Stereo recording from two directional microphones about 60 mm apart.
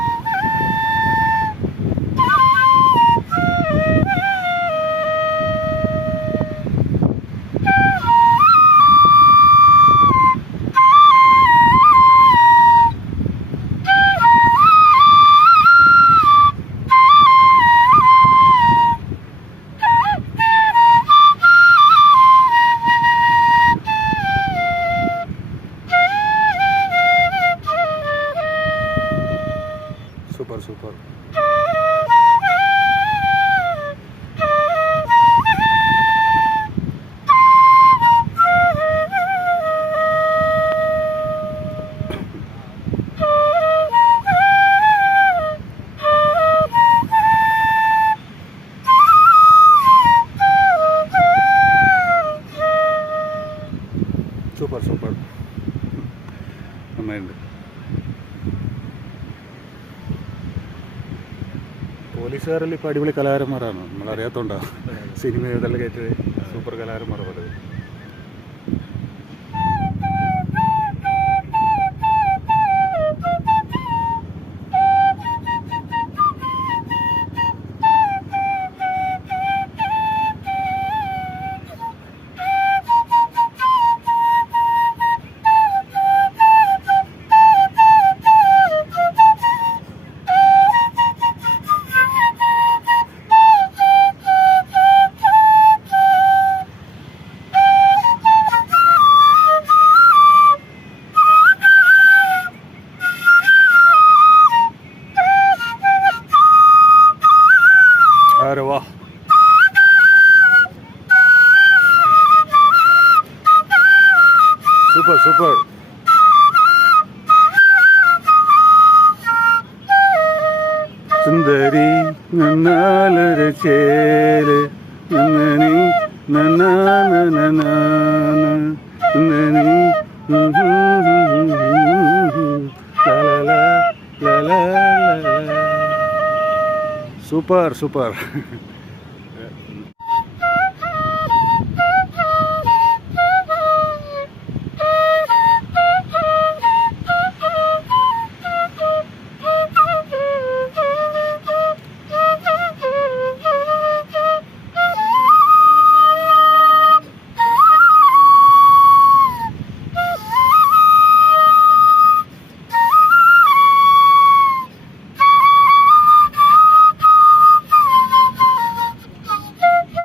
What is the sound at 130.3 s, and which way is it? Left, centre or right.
Music, right.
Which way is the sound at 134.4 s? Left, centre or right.
Centre.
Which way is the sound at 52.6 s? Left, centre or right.
Centre.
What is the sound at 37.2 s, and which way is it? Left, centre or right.
Flute, centre.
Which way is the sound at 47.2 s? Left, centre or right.
Centre.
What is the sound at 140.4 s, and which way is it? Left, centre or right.
Flute, left.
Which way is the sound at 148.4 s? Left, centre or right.
Centre.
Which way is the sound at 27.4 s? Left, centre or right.
Left.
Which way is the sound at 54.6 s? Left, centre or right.
Right.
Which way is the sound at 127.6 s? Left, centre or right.
Centre.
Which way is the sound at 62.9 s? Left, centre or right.
Right.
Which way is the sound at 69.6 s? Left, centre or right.
Right.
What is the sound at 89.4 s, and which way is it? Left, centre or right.
Flute, right.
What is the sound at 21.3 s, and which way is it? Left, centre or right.
Flute, centre.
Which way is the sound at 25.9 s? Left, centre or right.
Left.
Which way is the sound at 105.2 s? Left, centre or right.
Centre.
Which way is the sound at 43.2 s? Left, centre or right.
Left.